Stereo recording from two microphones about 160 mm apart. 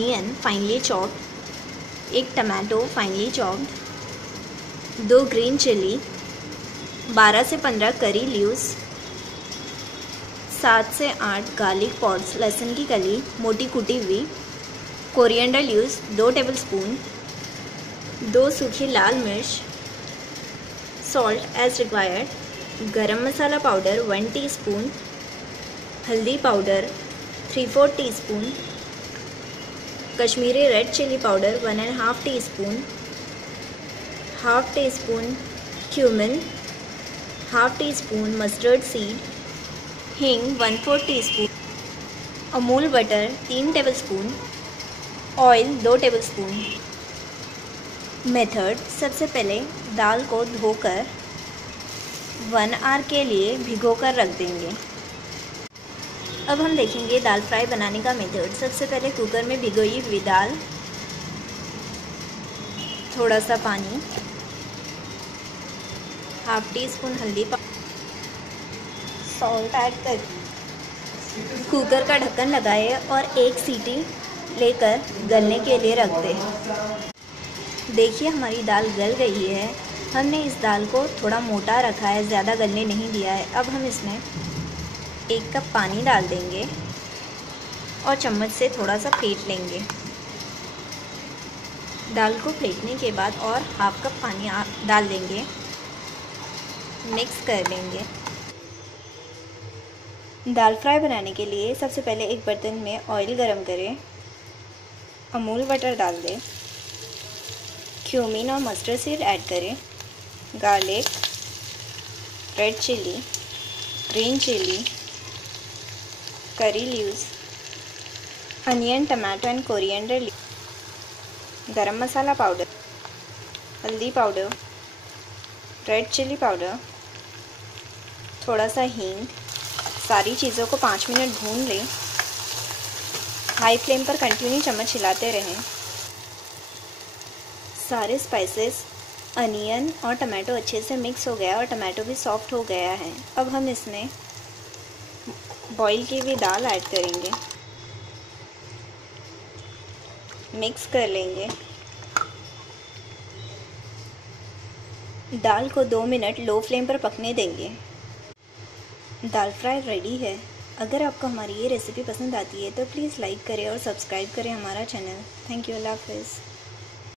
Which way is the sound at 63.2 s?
5° left (ahead or behind).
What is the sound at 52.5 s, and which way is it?
Speech, 5° left (ahead or behind).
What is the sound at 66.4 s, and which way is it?
Speech, 5° left (ahead or behind).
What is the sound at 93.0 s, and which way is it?
Speech, 5° left (ahead or behind).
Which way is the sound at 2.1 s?
5° left (ahead or behind).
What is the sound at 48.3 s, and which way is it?
Speech, 5° left (ahead or behind).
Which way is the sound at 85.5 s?
10° left (ahead or behind).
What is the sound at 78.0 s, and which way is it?
A woman's voice, 10° left (ahead or behind).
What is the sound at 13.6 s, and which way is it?
A woman's voice, 5° left (ahead or behind).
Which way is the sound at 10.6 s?
5° left (ahead or behind).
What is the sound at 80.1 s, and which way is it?
A woman's voice, 10° left (ahead or behind).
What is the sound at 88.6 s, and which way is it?
A woman's voice, 5° left (ahead or behind).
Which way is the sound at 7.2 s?
5° left (ahead or behind).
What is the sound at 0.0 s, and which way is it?
A woman's voice, 5° left (ahead or behind).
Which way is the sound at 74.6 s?
10° left (ahead or behind).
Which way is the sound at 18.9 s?
5° left (ahead or behind).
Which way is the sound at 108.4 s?
Centre (ahead or behind).